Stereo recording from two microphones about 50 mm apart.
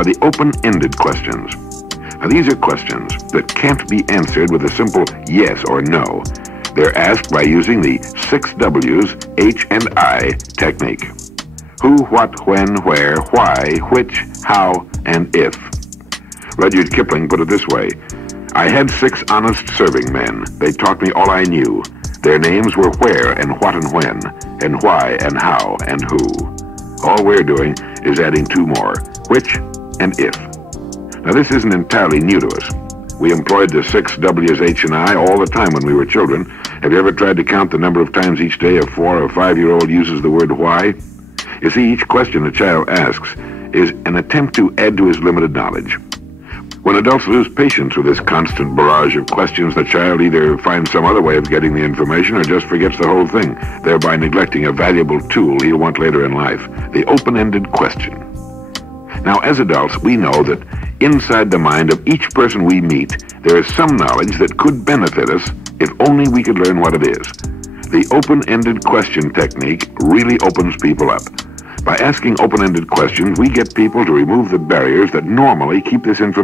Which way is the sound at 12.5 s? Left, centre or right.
Left.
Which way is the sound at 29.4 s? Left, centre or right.
Left.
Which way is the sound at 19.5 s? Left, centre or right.
Left.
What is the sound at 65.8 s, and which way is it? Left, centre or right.
Speech, left.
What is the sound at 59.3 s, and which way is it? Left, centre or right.
Speech, left.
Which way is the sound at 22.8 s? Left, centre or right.
Left.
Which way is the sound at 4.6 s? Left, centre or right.
Left.